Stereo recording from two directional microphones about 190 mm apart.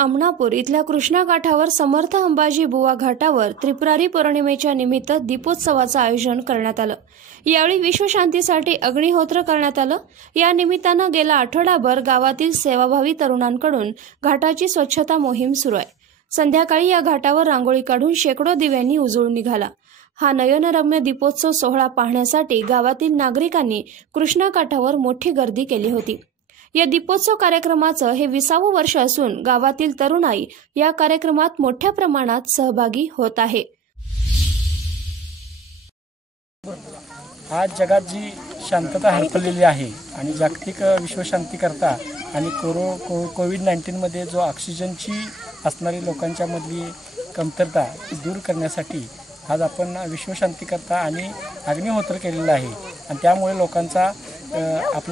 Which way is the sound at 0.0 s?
45° right (ahead or behind).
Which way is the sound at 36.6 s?
Centre (ahead or behind).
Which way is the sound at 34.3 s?
Centre (ahead or behind).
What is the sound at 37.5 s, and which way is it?
Speech, centre (ahead or behind).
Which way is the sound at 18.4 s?
40° right (ahead or behind).